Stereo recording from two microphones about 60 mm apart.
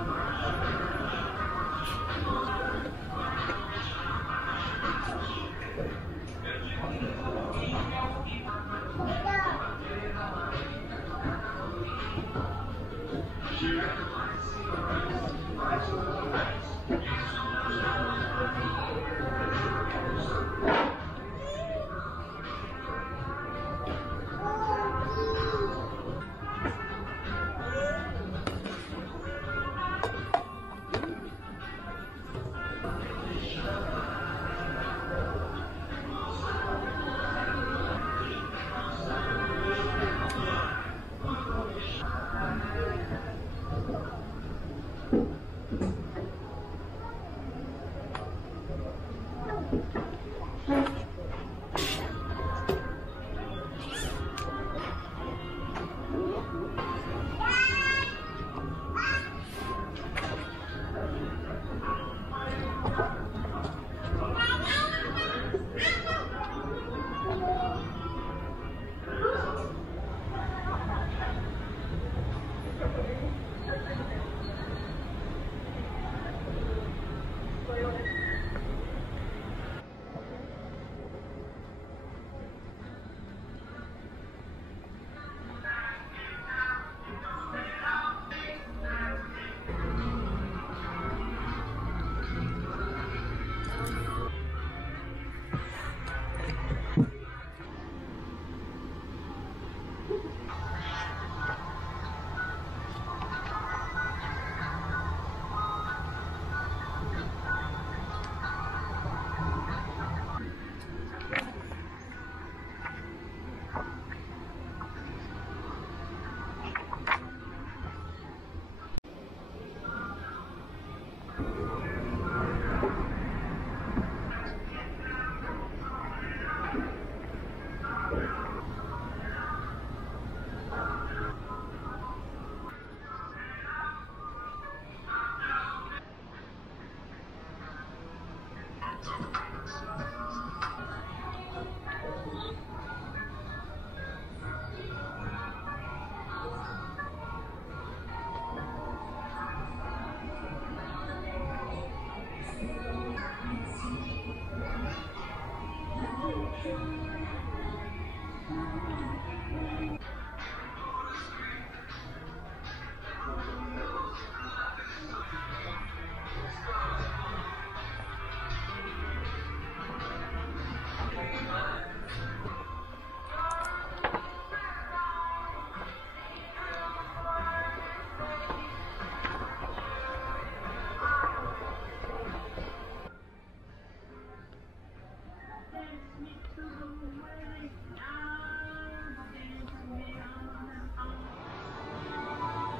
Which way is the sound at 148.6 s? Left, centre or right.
Centre.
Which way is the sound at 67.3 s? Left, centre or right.
Left.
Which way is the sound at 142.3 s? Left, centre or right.
Centre.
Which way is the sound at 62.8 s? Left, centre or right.
Right.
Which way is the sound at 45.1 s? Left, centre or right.
Left.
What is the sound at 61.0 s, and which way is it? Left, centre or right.
Music, centre.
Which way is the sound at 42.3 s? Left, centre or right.
Left.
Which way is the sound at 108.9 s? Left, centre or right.
Left.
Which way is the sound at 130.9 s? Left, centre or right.
Centre.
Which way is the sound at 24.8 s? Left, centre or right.
Left.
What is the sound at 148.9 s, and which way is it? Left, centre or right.
Music, left.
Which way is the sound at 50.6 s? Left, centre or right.
Centre.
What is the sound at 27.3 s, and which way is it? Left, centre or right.
Music, left.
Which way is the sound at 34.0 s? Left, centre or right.
Centre.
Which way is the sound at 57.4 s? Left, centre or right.
Centre.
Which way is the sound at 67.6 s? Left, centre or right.
Centre.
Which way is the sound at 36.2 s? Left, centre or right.
Left.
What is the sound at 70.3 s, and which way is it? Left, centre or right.
Vehicle, left.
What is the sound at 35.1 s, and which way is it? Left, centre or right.
Music, centre.